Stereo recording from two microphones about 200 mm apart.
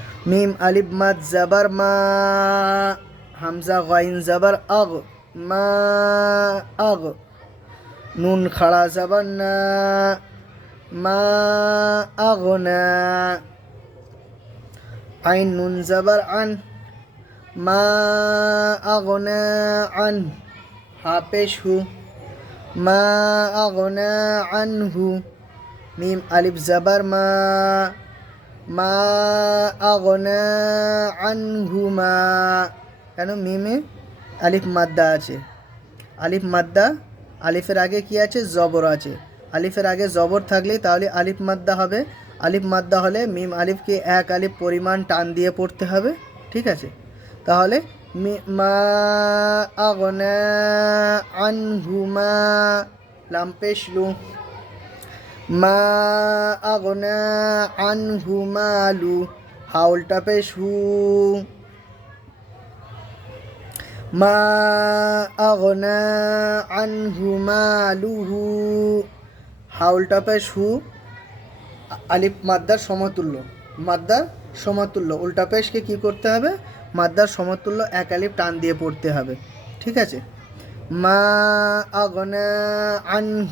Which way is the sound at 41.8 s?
15° right (ahead or behind).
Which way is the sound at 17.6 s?
10° right (ahead or behind).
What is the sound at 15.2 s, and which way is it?
A man's voice, 20° right (ahead or behind).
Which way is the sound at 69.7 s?
15° right (ahead or behind).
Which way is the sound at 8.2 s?
5° right (ahead or behind).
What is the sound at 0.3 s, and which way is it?
A man's voice, 15° right (ahead or behind).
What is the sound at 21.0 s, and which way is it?
A man's voice, 10° right (ahead or behind).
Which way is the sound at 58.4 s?
15° right (ahead or behind).